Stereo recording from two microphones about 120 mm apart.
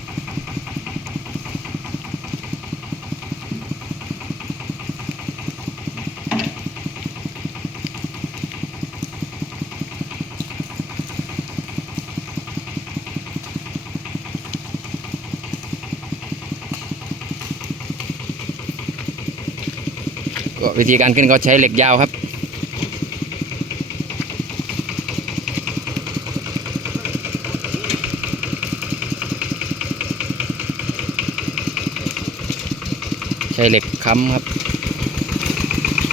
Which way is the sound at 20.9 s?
90° right.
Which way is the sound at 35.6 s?
Centre (ahead or behind).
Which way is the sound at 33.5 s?
80° right.